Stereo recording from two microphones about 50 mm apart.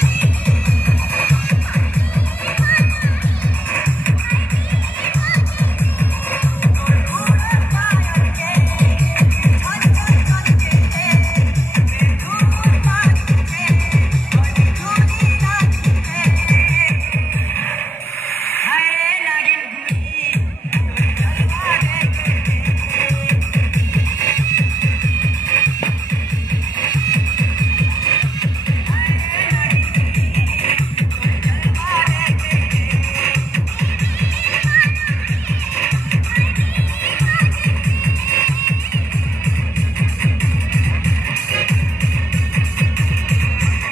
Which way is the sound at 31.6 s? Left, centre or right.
Left.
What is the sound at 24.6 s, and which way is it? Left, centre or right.
Music, left.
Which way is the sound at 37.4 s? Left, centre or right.
Left.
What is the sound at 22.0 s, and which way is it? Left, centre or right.
Music, left.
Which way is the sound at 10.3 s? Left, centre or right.
Left.